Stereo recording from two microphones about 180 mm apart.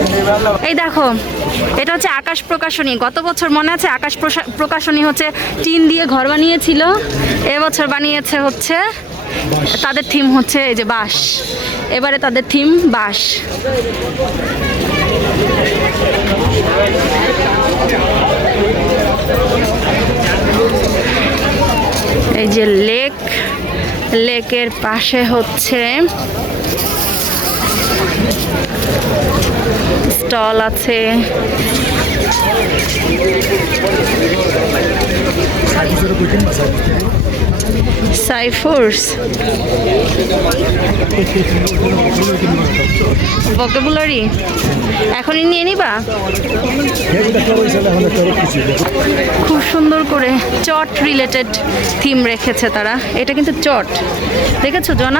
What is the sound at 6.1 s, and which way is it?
Speech, 25° left (ahead or behind).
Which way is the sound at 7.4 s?
10° left (ahead or behind).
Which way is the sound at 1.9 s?
5° left (ahead or behind).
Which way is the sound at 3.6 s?
10° left (ahead or behind).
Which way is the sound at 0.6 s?
5° left (ahead or behind).